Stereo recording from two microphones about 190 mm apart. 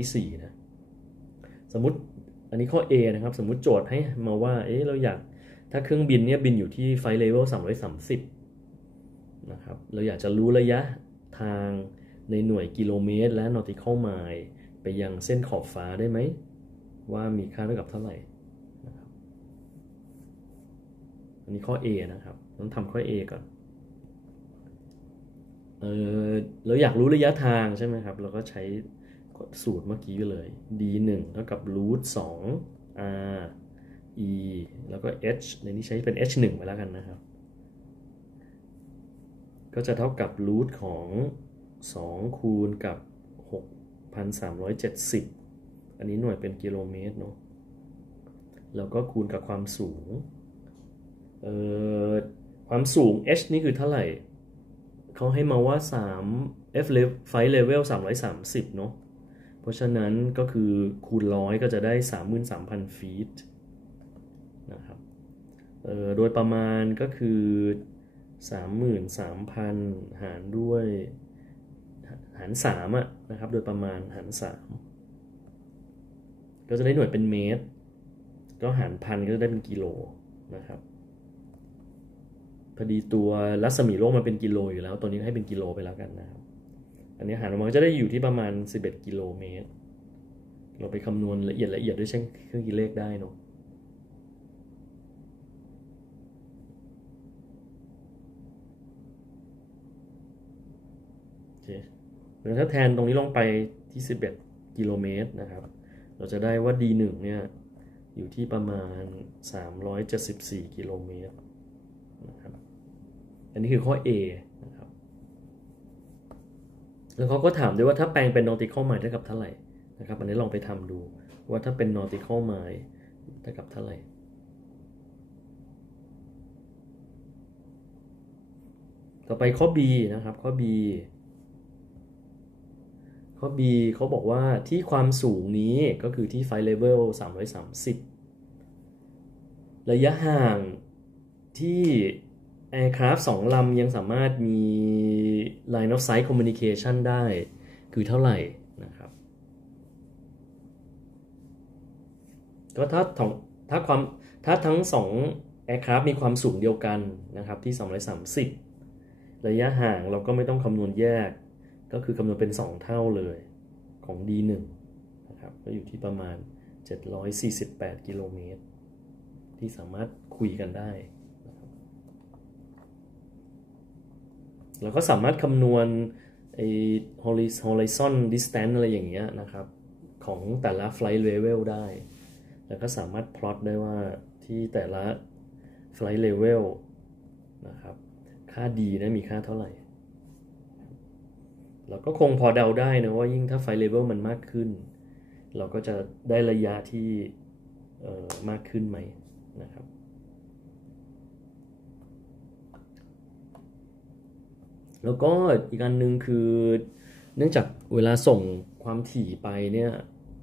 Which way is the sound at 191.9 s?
15° right (ahead or behind).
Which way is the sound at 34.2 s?
20° right (ahead or behind).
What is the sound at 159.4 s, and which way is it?
Speech, 15° right (ahead or behind).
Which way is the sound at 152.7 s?
10° right (ahead or behind).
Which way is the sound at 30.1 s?
40° left (ahead or behind).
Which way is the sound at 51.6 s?
15° right (ahead or behind).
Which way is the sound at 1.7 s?
15° right (ahead or behind).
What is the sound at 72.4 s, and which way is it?
Speech, 10° right (ahead or behind).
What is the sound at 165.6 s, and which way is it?
Speech, 15° right (ahead or behind).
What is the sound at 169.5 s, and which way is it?
Speech, 10° right (ahead or behind).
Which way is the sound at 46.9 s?
15° right (ahead or behind).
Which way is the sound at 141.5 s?
15° right (ahead or behind).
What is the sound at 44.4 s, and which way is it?
Speech, 15° right (ahead or behind).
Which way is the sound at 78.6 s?
15° right (ahead or behind).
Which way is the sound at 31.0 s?
20° right (ahead or behind).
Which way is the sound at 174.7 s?
15° right (ahead or behind).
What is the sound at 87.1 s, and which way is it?
Speech, 10° right (ahead or behind).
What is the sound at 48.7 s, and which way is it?
Speech, 15° right (ahead or behind).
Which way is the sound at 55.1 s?
15° right (ahead or behind).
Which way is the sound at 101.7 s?
15° right (ahead or behind).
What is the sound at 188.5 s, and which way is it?
Speech, 15° right (ahead or behind).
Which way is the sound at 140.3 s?
10° right (ahead or behind).